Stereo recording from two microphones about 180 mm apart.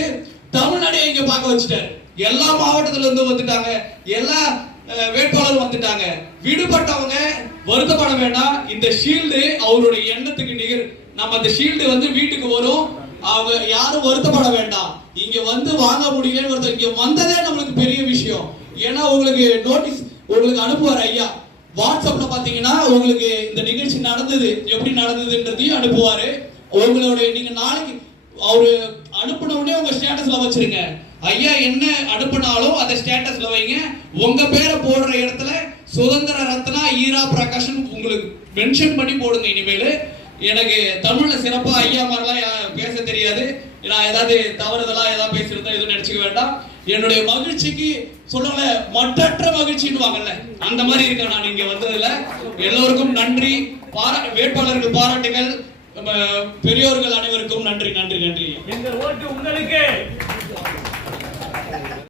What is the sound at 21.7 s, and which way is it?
A man's voice, 75° right (ahead or behind).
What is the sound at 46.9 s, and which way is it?
Speech, 70° right (ahead or behind).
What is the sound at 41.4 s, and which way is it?
Speech, 70° right (ahead or behind).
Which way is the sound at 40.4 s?
70° right (ahead or behind).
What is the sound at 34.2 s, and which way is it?
A man's voice, 70° right (ahead or behind).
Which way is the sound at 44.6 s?
70° right (ahead or behind).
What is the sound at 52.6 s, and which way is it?
Speech, 70° right (ahead or behind).